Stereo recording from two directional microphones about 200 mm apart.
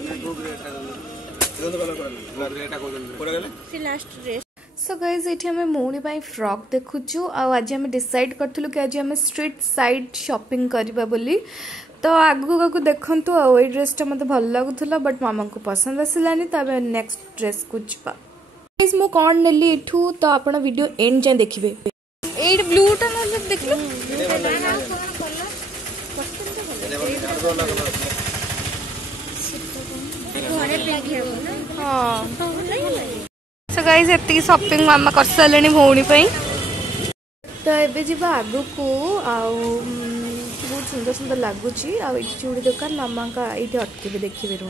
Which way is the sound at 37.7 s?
10° right (ahead or behind).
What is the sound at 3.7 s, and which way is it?
Speech, 45° right (ahead or behind).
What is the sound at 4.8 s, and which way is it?
A woman's voice, centre (ahead or behind).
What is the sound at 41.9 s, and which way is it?
Speech, 5° right (ahead or behind).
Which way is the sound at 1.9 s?
15° left (ahead or behind).